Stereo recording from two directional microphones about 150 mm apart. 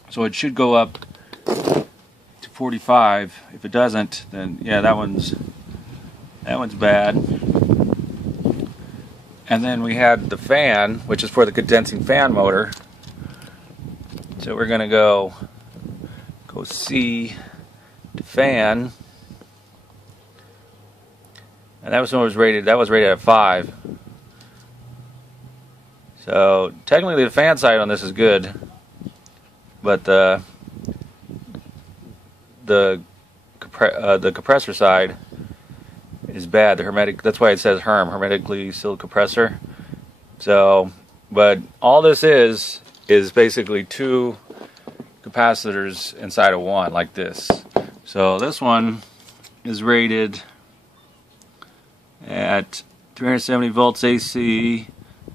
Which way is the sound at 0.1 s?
Centre (ahead or behind).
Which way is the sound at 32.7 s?
5° right (ahead or behind).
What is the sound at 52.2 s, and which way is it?
Speech, centre (ahead or behind).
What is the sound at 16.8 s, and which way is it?
Speech, 10° left (ahead or behind).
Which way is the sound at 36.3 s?
5° right (ahead or behind).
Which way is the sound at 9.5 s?
10° left (ahead or behind).